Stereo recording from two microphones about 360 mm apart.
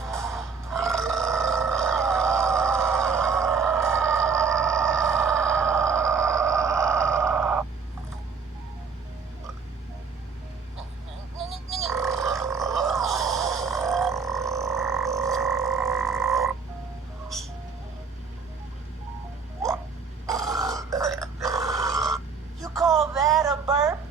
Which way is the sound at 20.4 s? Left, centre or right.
Centre.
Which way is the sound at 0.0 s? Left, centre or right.
Centre.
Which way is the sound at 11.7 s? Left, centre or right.
Centre.